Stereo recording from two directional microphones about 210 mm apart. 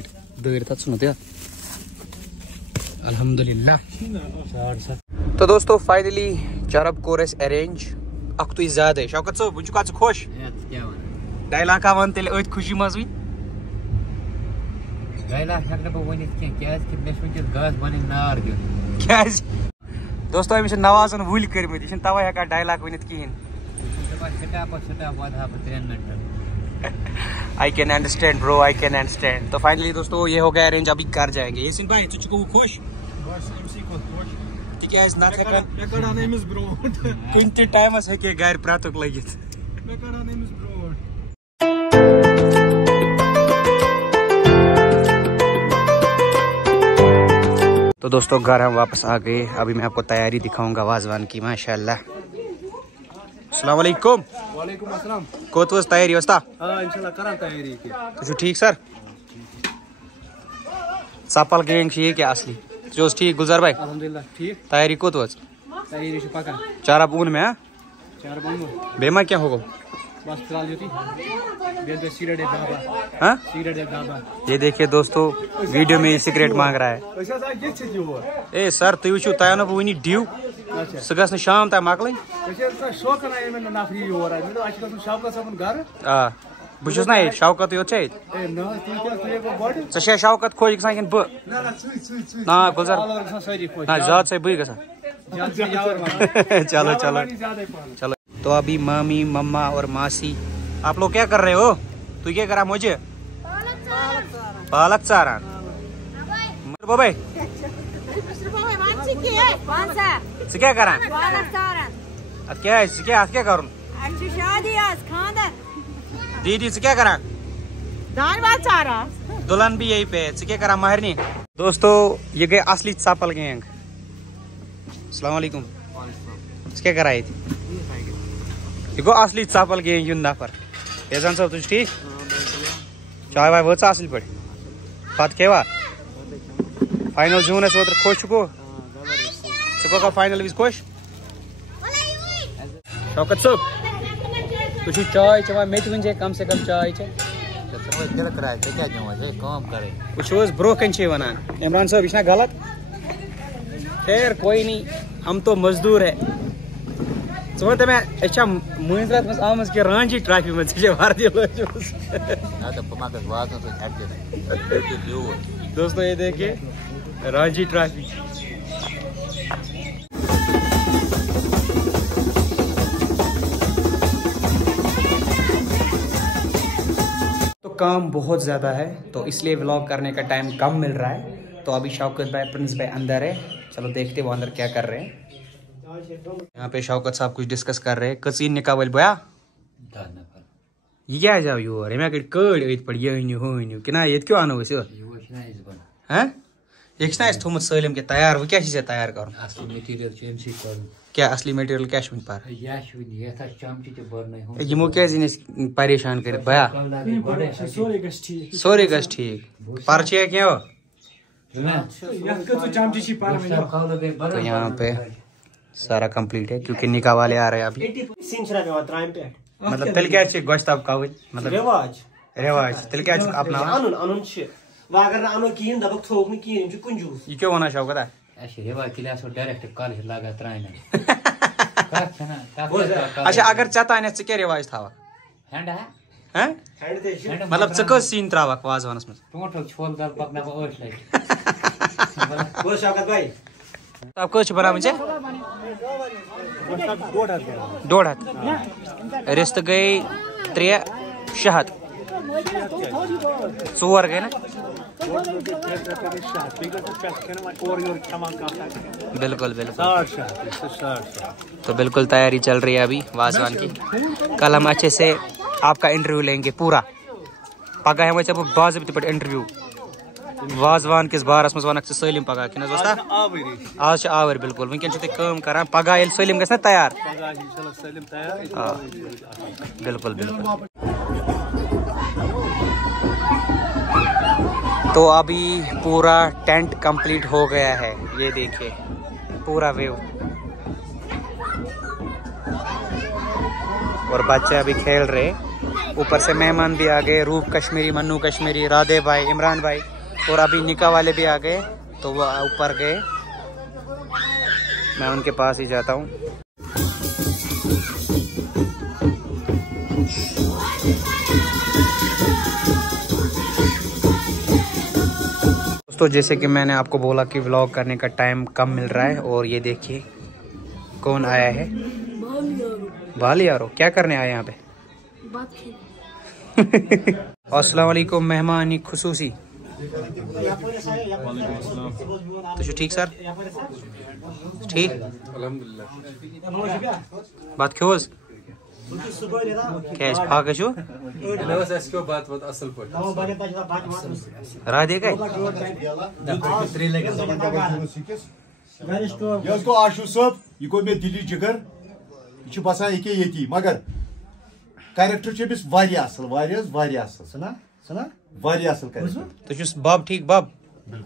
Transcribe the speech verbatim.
देर तक सुनते अल्हम्दुलिल्लाह। तो दोस्तों फाइनली चरब कोर अस अरेंज अख तुई ज्यादा शौकत साहब वो का खुश डायलॉग वन तेल अत खुशी मज डायलॉग हेक न वन क्या गाज बन नार दिन क्या दोस्तों अमिस नवाजन वुल कर्मत यह तवे हेकान डायलॉग वन कहें I can understand bro I can understand. तो फाइनली दोस्तों ये हो गया अरेंज अभी घर जाएंगे यासीन भाई तु छुक खुश तिकाज नत कुन त टाइमस हे घर प्रतुक लगित तो दोस्तों घर हम वापस आ गए। अभी मैं आपको तैयारी दिखाऊंगा वाजवान की माशाल्लाह। अस्सलाम वालेकुम। वालेकुम अस्सलाम। कोत वस तैयारी वस्ता हां इंशाल्लाह करन तैयारी की तो ठीक सर सपल गैंग छी के असली जो ठीक गुजर भाई अल्हम्दुलिल्लाह ठीक तैयारी कोत वस तैयारी छ पका चार बून में चार बून बेमा क्या होगा बस फिलहाल योती बेल पे सिगरेट दाबा हां सिगरेट दाबा। ये देखिए दोस्तों वीडियो में सिगरेट मांग रहा है। ए सर तु वुचु तयन वनी ड्यू स गस शाम तक मकल आ बस ना ये शौकत यो चे शौकत खोज गसान ब ना गुलजार ना ज्यादा से बी गसा चलो चलो चलो। तो अभी मामी मम्मा और मासी आप लोग क्या कर रहे हो? तू क्या करा मुझे पालक चारा भाई क्या करा क्या है क्या क्या करूँ दीदी से क्या करा दुल्हन भी यही पे क्या करा महरनी। दोस्तों ये गए असली चापल गैंग। अस्सलाम वालेकुम क्या करा थी ये गो असली चापल गैंग युन नफर एजान साहब तुझ ठीक चाय वाय वो असल पे पत खेवा फाइनल जून ओत खुश गो सा फाइनल विज खुश शौकत साहब तुझ चाय चवान मे वन कम से कम चाय चे ब्रो कन वनान इमरान साहब यह गलत खैर कोई नहीं हम तो मजदूर है वन तो मैं अच्छा मुजरत मज आम कि रांची ट्रैफिक में वर्दी दोस्तों ये देखिए रांची ट्रैफिक। तो काम बहुत ज़्यादा है तो इसलिए व्लॉग करने का टाइम कम मिल रहा है। तो अभी शौकत भाई प्रिंस भाई अंदर है, चलो देखते वो अंदर क्या कर रहे हैं। यहाँ पे शौकत साहब कुछ डिस्कस कर रहे हैं। कसीन निकाह बोल बोया यह जाओ योर मे कड़ अत पे यहनू हूनू कि ना ये क्यों अनो हाँ यह थोमुत सलम के तैयार वो क्या तैयार कर क्या असली मटीरियल क्या पर यमो क्या परेशान कर भया सोरे गस ठीक पर्चे क्या तो यहाँ पे सारा कंप्लीट है क्योंकि निकाह वाले आ रहे हैं अभी मतलब तेल क्या गोश्त कव मतलब रिवाज रिवाज तेल क्या अपना अगर अनो कहीं दबक थोक न कहीं कंजूस ये क्यों वना शौकत रिवाज डायरेक्ट कल लगा त्रान अच्छा अगर ऐ तान क्या रिवाज थवा मतलब ऐ कस सीन त्रावक वाजवानस मज छोल दल पकना शौकत भाई अब कस बना डोड़ हथ रिस्त गई त्रे शे हथ चोर गई ना बिल्कुल बिल्कुल तो बिल्कुल तैयारी चल रही है अभी वाजवान की। कल हम अच्छे से आपका इंटरव्यू लेंगे पूरा पगह हम बाज़ाब्त पे इंटरव्यू वाजवान किस बारस मज वन सलिम पगह कि आज आवर बिल्कुल वनकन कर पगह ये सलिम गस तैयार बिल्कुल बिल्कुल। तो अभी पूरा टेंट कंप्लीट हो गया है, ये देखिए पूरा व्यू। और बच्चे अभी खेल रहे, ऊपर से मेहमान भी आ गए, रूप कश्मीरी, मन्नू कश्मीरी, राधे भाई, इमरान भाई, और अभी निकाह वाले भी आ गए तो वो ऊपर गए। मैं उनके पास ही जाता हूँ। तो जैसे कि मैंने आपको बोला कि व्लॉग करने का टाइम कम मिल रहा है, और ये देखिए कौन आया है, बाल यारो। क्या करने आए यहाँ पे? अस्सलाम वालेकुम मेहमान खुसूसी। तो ठीक सर, ठीक अल्हम्दुलिल्लाह। बात क्यों क्या फाक राधे का आशु सब यह गो मे दिली जिगर, यह बसान ये मगर कैरेक्टर असल सना सना असल। तो बाब ठीक बाब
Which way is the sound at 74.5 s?
10° left (ahead or behind).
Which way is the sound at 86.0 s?
10° left (ahead or behind).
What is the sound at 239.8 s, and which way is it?
Speech, 30° left (ahead or behind).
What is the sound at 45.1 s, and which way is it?
Music, centre (ahead or behind).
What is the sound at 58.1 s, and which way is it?
Speech, 10° left (ahead or behind).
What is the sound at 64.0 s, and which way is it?
A man's voice, 25° left (ahead or behind).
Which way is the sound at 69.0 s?
10° left (ahead or behind).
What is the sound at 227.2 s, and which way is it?
Speech, 10° left (ahead or behind).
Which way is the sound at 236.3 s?
Centre (ahead or behind).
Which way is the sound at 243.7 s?
5° left (ahead or behind).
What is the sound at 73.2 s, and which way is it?
A man's voice, 10° left (ahead or behind).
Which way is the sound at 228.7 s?
30° left (ahead or behind).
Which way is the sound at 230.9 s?
5° left (ahead or behind).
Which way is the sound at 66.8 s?
5° left (ahead or behind).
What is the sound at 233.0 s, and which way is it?
Speech, 5° left (ahead or behind).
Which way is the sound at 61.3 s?
10° left (ahead or behind).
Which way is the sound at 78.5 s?
5° left (ahead or behind).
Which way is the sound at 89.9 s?
20° left (ahead or behind).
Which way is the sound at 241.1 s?
Centre (ahead or behind).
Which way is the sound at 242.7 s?
50° left (ahead or behind).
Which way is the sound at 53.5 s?
5° left (ahead or behind).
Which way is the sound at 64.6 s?
5° left (ahead or behind).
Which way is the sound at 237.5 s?
Centre (ahead or behind).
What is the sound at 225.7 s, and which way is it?
Speech, 55° left (ahead or behind).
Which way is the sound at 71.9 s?
50° left (ahead or behind).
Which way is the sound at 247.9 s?
5° left (ahead or behind).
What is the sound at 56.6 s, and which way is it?
A man's voice, 20° left (ahead or behind).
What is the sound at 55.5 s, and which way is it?
Speech, 5° left (ahead or behind).